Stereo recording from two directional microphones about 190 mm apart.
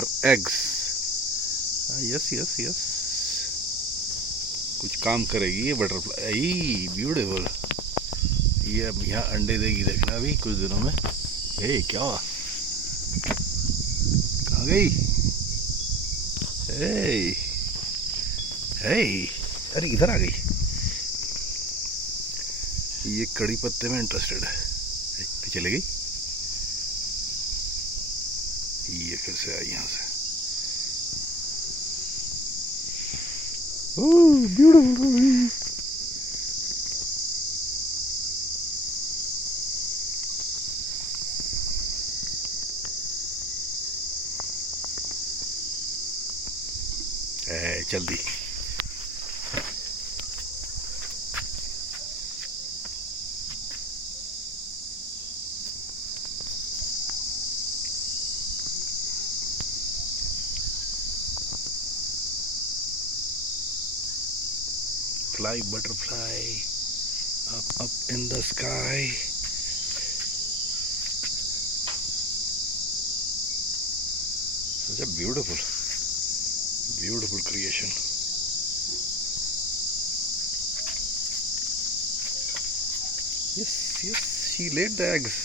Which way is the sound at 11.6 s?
20° right (ahead or behind).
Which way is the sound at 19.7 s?
20° left (ahead or behind).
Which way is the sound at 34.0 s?
15° left (ahead or behind).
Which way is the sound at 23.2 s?
5° right (ahead or behind).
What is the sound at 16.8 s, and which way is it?
Cricket, 5° right (ahead or behind).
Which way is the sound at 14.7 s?
10° right (ahead or behind).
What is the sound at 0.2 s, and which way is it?
Speech, 5° right (ahead or behind).